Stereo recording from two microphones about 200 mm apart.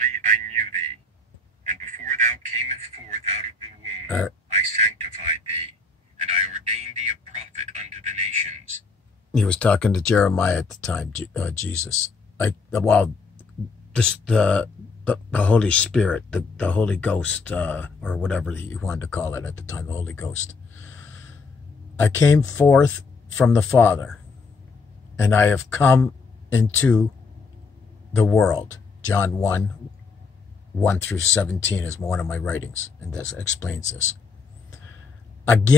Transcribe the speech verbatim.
I knew thee, and before thou camest forth out of the womb, right. I sanctified thee, and I ordained thee a prophet unto the nations. He was talking to Jeremiah at the time, uh, Jesus. I, well, this, the, the the Holy Spirit, the, the Holy Ghost, uh, or whatever you wanted to call it at the time, the Holy Ghost. I came forth from the Father, and I have come into the world. John one, one through seventeen is one of my writings, and this explains this. Again,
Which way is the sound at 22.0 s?
15° left (ahead or behind).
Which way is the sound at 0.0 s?
40° right (ahead or behind).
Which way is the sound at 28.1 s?
5° left (ahead or behind).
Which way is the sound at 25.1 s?
10° left (ahead or behind).